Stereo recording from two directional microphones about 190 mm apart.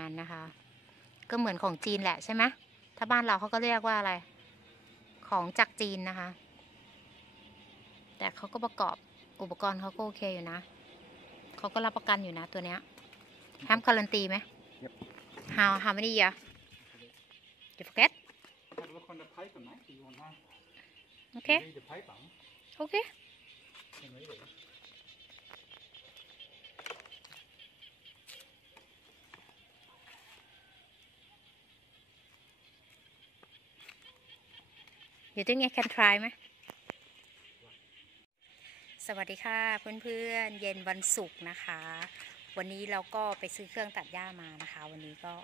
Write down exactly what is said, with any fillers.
นะคะก็เหมือนของจีนแหละใช่ไหมถ้าบ้านเราเขาก็เรียกว่าอะไรของจากจีนนะคะแต่เขาก็ประกอบอุปกรณ์เขาก็โอเคอยู่นะเขาก็รับประกันอยู่นะตัวเนี้ยแฮมการันตีไหม Yep. How how many years? You forget? Have a look on the paper, mate. Do you want to? Okay. Read the paper. Okay. You can read it. You think I can try ไหมสวัสดีค่ะเพื่อนๆเย็นวันศุกร์นะคะวันนี้เราก็ไปซื้อเครื่องตัดหญ้ามานะคะวันนี้ก็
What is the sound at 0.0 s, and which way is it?
A woman's voice, 5° left (ahead or behind).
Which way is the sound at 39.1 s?
5° right (ahead or behind).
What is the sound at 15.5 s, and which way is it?
A woman's voice, 10° left (ahead or behind).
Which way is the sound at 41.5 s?
10° right (ahead or behind).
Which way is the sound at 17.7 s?
5° left (ahead or behind).